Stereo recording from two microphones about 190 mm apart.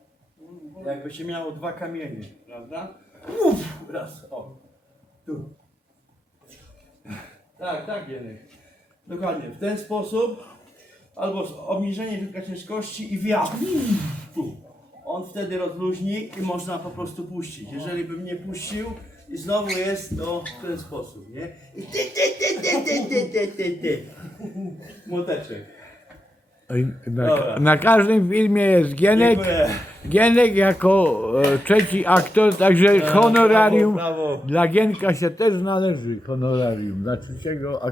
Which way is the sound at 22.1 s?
15° left (ahead or behind).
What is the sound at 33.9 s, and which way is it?
A man's voice, 10° right (ahead or behind).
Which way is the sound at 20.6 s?
15° left (ahead or behind).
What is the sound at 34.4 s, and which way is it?
A man's voice, 10° left (ahead or behind).